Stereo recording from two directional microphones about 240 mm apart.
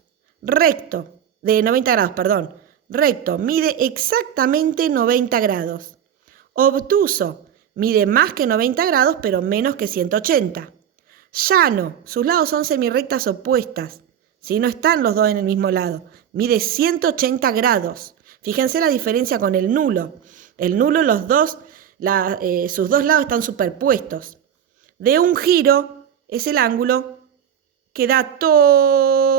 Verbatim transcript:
recto, de noventa grados, perdón, recto, mide exactamente noventa grados. Obtuso, mide más que noventa grados, pero menos que ciento ochenta. Llano, sus lados son semirrectas opuestas. Si no están los dos en el mismo lado, mide ciento ochenta grados. Fíjense la diferencia con el nulo. El nulo, los dos, la, eh, sus dos lados están superpuestos. De un giro es el ángulo que da todo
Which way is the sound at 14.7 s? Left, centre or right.
Right.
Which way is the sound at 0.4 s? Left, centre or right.
Right.